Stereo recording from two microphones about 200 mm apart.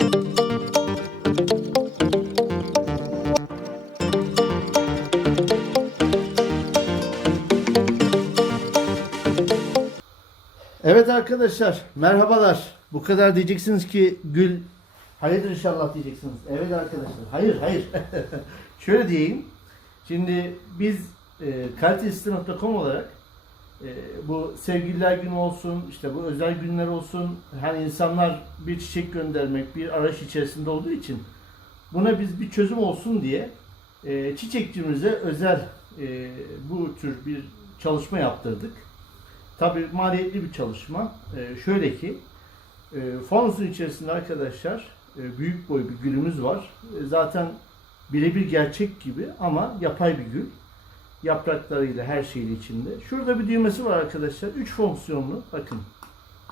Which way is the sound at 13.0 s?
65° left (ahead or behind).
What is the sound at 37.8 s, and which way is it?
Speech, 45° left (ahead or behind).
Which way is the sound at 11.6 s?
70° left (ahead or behind).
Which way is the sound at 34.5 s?
40° left (ahead or behind).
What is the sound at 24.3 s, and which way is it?
Speech, 45° left (ahead or behind).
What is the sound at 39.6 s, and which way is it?
Speech, 45° left (ahead or behind).